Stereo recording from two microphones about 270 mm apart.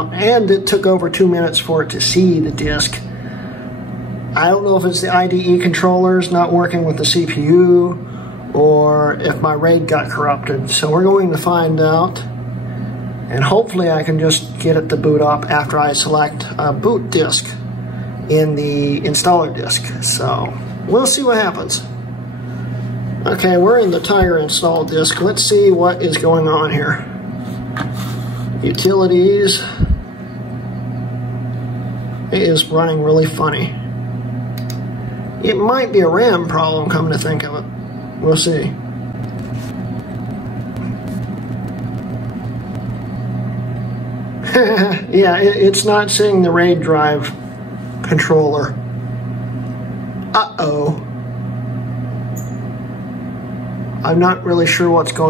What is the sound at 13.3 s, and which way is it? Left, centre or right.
Speech, centre.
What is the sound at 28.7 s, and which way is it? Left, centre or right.
Speech, centre.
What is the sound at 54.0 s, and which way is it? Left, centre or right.
Speech, centre.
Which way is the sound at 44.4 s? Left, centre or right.
Centre.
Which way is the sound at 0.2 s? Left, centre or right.
Centre.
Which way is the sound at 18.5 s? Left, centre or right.
Centre.